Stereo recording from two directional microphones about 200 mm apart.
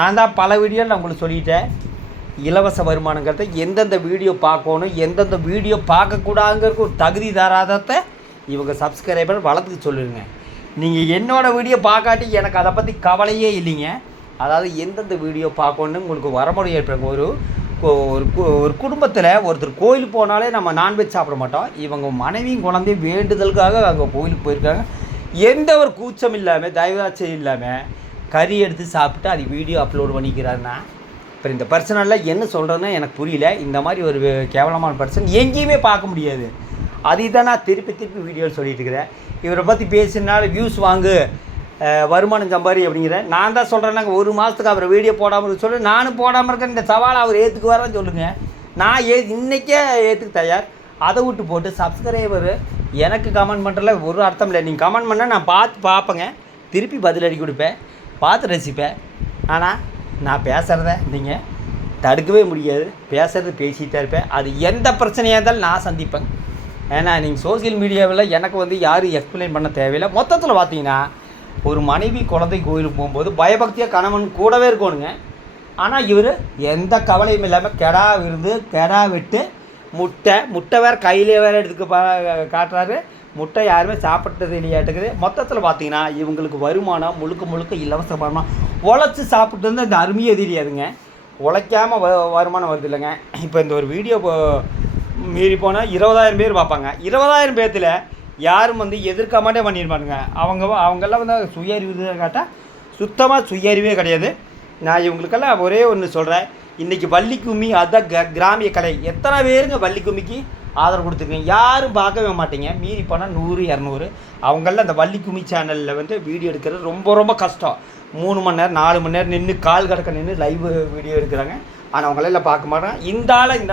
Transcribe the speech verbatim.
நான் தான் பல வீடியோ நான் உங்களுக்கு சொல்லிட்டேன். இலவச வருமானங்கிறத எந்தெந்த வீடியோ பார்க்கணும், எந்தெந்த வீடியோ பார்க்கக்கூடாதுங்கிறதுக்கு ஒரு தகுதி தராதத்தை இவங்க சப்ஸ்கிரைபர் வளர்த்துக்கு சொல்லுங்க. நீங்கள் என்னோடய வீடியோ பார்க்காட்டி எனக்கு அதை பற்றி கவலையே இல்லைங்க. அதாவது எந்தெந்த வீடியோ பார்க்கணுன்னு உங்களுக்கு வரமுறை ஏற்படுங்க. ஒரு ஒரு குடும்பத்தில் ஒருத்தர் கோயிலுக்கு போனாலே நம்ம நான்வெஜ் சாப்பிட மாட்டோம். இவங்க மனைவியும் குழந்தையும் வேண்டுதலுக்காக அங்கே கோயிலுக்கு போயிருக்காங்க. எந்த ஒரு கூச்சம் இல்லாமல் தயவாச்சம் இல்லாமல் கறி எடுத்து சாப்பிட்டு அது வீடியோ அப்லோடு பண்ணிக்கிறாருன்னா இப்போ இந்த பர்சனலில் என்ன சொல்கிறதுன்னு எனக்கு புரியல. இந்த மாதிரி ஒரு கேவலமான பர்சன் எங்கேயுமே பார்க்க முடியாது. அதை தான் நான் திருப்பி திருப்பி வீடியோவில் சொல்லிட்டு இருக்கிறேன். இவரை பற்றி பேசினால வியூஸ் வாங்கு, வருமானம் சம்பாரி அப்படிங்கிறேன். நான் தான் சொல்கிறேன், நாங்கள் ஒரு மாதத்துக்கு அவரை வீடியோ போடாமல் சொல்லி நானும் போடாமல் இருக்கேன். இந்த சவாலை அவர் ஏற்றுக்கு வரேன்னு சொல்லுங்கள். நான் ஏ இன்றைக்கே ஏற்றுக்கு தயார். அதை விட்டு போட்டு சப்ஸ்கிரைபர் எனக்கு கமெண்ட் பண்ணுறல ஒரு அர்த்தம் இல்லை. நீங்கள் கமெண்ட் பண்ணால் நான் பார்த்து பார்ப்பேங்க, திருப்பி பதிலடி கொடுப்பேன், பார்த்து ரசிப்பேன். ஆனால் நான் பேசுகிறத நீங்கள் தடுக்கவே முடியாது. பேசுகிறது பேசிகிட்டே இருப்பேன். அது எந்த பிரச்சனையாக இருந்தாலும் நான் சந்திப்பேன். ஏன்னா நீங்கள் சோசியல் மீடியாவில் எனக்கு வந்து யாரும் எக்ஸ்பிளைன் பண்ண தேவையில்லை. மொத்தத்தில் பார்த்தீங்கன்னா ஒரு மனைவி குழந்தை கோயிலுக்கு போகும்போது பயபக்தியாக கணவன் கூடவே இருக்கணுங்க. ஆனால் இவர் எந்த கவலையும் இல்லாமல் கெடா விருந்து, கெடா விட்டு முட்டை முட்டை வேறு கையிலே வேறு எடுத்துக்க பா காட்டுறாரு. முட்டை யாருமே சாப்பிட்டது இல்லையாட்டுக்குது. மொத்தத்தில் பார்த்தீங்கன்னா இவங்களுக்கு வருமானம் முழுக்க முழுக்க இலவச வருமானம். உழைச்சி சாப்பிட்டு இருந்தால் இந்த அருமையே தெரியாதுங்க. உழைக்காமல் வ வருமானம் வருது இல்லைங்க. இப்போ இந்த ஒரு வீடியோ மீறி போனால் இருபதாயிரம் பேர் பார்ப்பாங்க. இருபதாயிரம் பேர்த்தில் யாரும் வந்து எதிர்க்காமட்டே பண்ணியிருப்பானுங்க. அவங்க அவங்கெல்லாம் வந்து சுய அறிவு காட்டால் சுத்தமாக சுய அறிவே கிடையாது. நான் இவங்களுக்கெல்லாம் ஒரே ஒன்று சொல்கிறேன். இன்றைக்கி வள்ளி கும்மி அதுதான் க கிராமிய கலை. எத்தனை பேருங்க வள்ளி கும்மிக்கு ஆதரவு கொடுத்துருக்கீங்க? யாரும் பார்க்கவே மாட்டீங்க. மீறி போனால் நூறு இரநூறு. அவங்கள அந்த வள்ளி கும்மி சேனலில் வந்து வீடியோ எடுக்கிறது ரொம்ப ரொம்ப கஷ்டம். மூணு மணி நேரம் நாலு மணி நேரம் நின்று கால் கடக்க நின்று லைவ் வீடியோ எடுக்கிறாங்க. ஆனால் அவங்களெல்லாம் பார்க்க மாட்டாங்க. இந்த ஆளை இந்த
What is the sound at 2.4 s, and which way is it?
A man's voice, centre (ahead or behind).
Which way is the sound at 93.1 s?
5° left (ahead or behind).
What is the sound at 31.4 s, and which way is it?
Speech, 5° left (ahead or behind).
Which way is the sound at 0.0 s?
5° right (ahead or behind).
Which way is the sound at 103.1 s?
10° left (ahead or behind).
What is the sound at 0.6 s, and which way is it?
A man's voice, 10° left (ahead or behind).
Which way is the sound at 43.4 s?
Centre (ahead or behind).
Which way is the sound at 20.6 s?
5° left (ahead or behind).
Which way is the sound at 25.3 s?
Centre (ahead or behind).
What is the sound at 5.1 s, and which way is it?
A man's voice, 5° right (ahead or behind).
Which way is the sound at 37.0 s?
10° left (ahead or behind).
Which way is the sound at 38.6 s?
15° left (ahead or behind).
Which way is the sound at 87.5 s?
5° left (ahead or behind).